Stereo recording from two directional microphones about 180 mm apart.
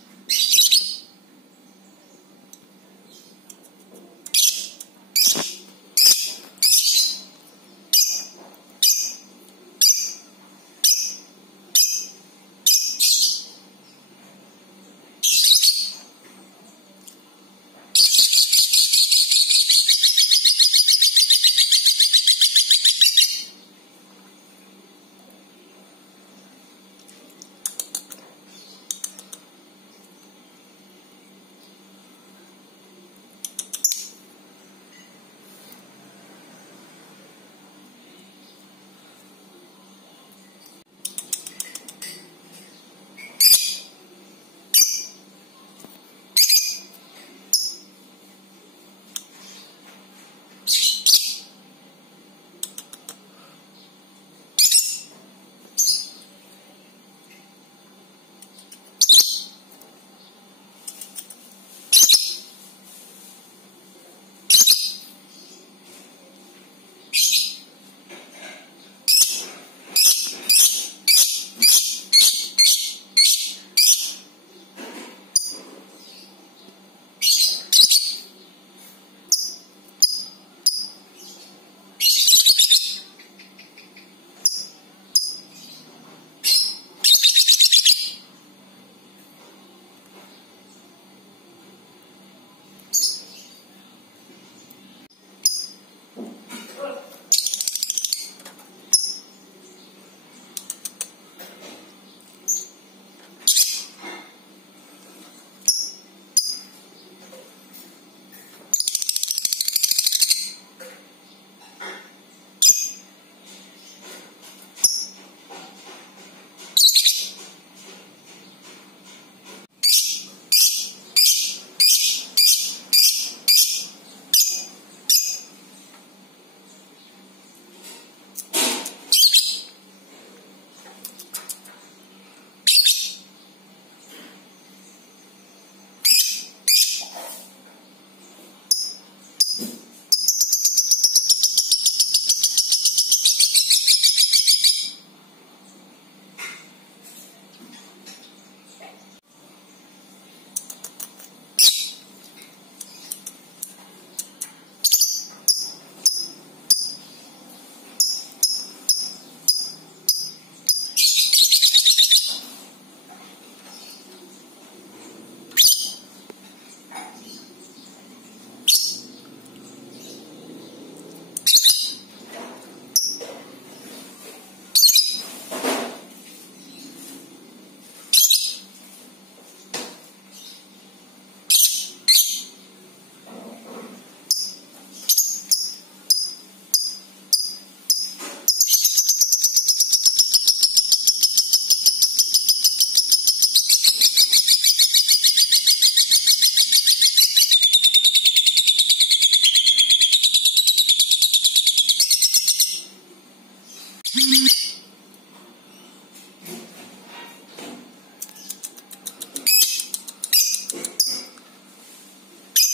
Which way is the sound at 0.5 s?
25° right (ahead or behind).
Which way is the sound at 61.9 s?
20° right (ahead or behind).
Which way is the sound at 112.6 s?
25° right (ahead or behind).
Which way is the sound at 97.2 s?
25° right (ahead or behind).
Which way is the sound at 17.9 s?
25° right (ahead or behind).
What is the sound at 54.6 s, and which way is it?
Bird, 25° right (ahead or behind).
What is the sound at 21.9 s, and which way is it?
Bird, 20° right (ahead or behind).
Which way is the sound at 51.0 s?
25° right (ahead or behind).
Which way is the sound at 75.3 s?
25° right (ahead or behind).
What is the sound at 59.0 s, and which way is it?
Bird, 20° right (ahead or behind).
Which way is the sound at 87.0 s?
10° right (ahead or behind).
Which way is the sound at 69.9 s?
25° right (ahead or behind).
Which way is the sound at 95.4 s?
25° right (ahead or behind).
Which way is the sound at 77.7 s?
25° right (ahead or behind).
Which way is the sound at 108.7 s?
25° right (ahead or behind).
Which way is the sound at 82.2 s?
25° right (ahead or behind).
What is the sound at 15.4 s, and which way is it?
Bird, 25° right (ahead or behind).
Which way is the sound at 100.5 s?
Centre (ahead or behind).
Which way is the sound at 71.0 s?
25° right (ahead or behind).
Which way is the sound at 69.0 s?
25° right (ahead or behind).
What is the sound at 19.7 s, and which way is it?
Chirp, 25° right (ahead or behind).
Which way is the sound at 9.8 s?
25° right (ahead or behind).